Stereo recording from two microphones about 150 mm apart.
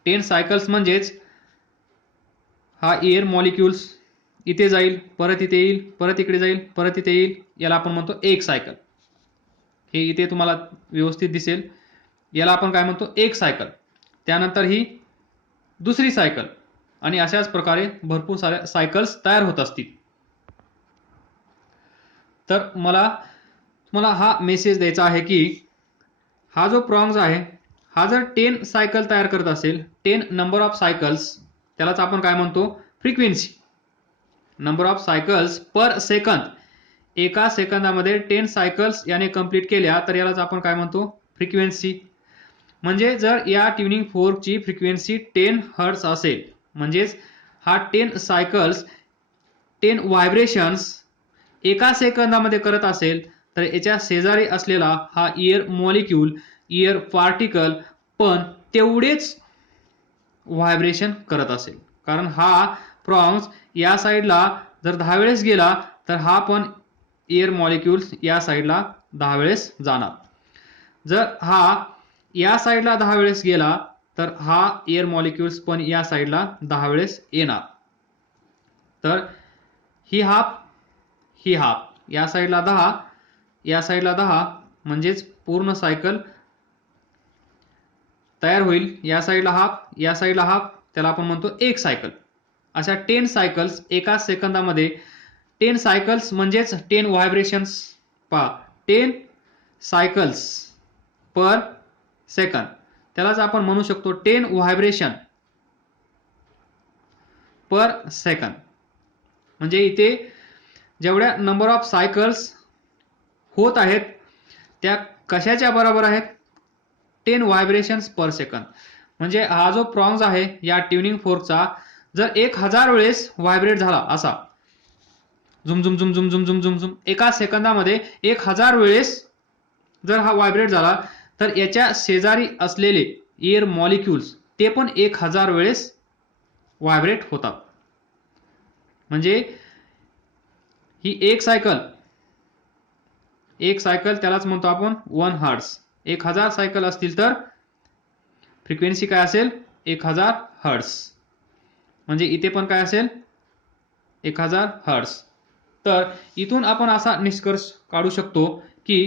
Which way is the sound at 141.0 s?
85° left.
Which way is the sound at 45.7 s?
90° left.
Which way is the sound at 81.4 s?
70° left (ahead or behind).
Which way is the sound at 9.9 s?
70° left (ahead or behind).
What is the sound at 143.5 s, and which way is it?
Speech, 80° left.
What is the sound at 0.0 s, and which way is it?
Speech, 65° left (ahead or behind).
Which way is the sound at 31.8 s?
90° left.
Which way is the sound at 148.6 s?
85° left.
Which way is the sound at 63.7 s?
85° left.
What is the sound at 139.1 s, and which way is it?
Speech, 90° left.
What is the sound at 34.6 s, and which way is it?
A man's voice, 90° left.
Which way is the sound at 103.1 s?
90° left.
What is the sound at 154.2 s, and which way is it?
Speech, 75° left (ahead or behind).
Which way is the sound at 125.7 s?
90° left.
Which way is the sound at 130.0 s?
80° left.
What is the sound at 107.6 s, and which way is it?
Speech, 90° left.